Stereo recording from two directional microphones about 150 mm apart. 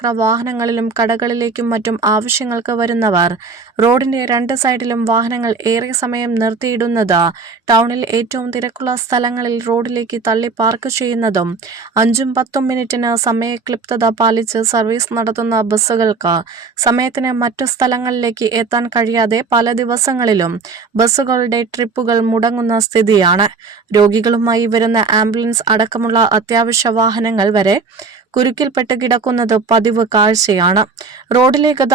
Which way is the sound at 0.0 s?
20° right (ahead or behind).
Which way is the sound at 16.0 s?
25° right (ahead or behind).